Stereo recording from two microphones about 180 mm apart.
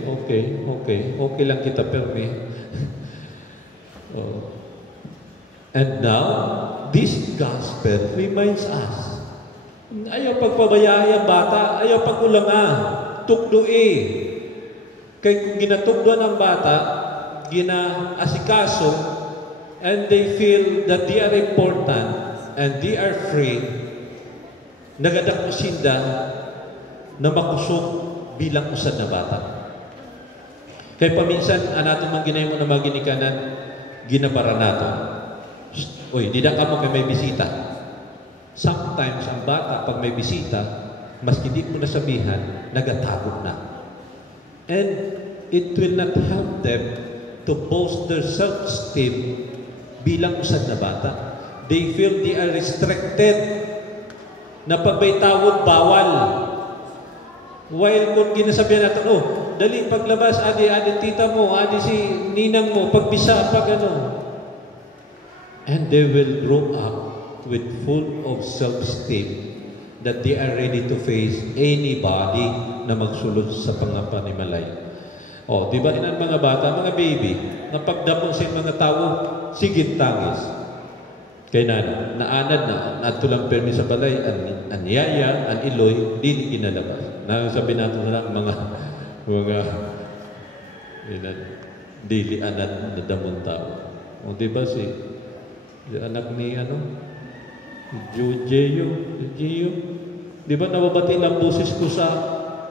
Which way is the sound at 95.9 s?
45° left (ahead or behind).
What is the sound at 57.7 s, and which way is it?
A man's voice, 45° left (ahead or behind).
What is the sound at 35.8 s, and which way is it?
A man's voice, 45° left (ahead or behind).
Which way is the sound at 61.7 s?
45° left (ahead or behind).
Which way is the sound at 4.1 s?
45° left (ahead or behind).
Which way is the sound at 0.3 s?
45° left (ahead or behind).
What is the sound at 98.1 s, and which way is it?
A man's voice, 45° left (ahead or behind).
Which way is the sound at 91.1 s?
45° left (ahead or behind).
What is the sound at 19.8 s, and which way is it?
A man's voice, 45° left (ahead or behind).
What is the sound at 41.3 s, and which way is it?
A man's voice, 45° left (ahead or behind).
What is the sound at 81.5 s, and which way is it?
A man's voice, 45° left (ahead or behind).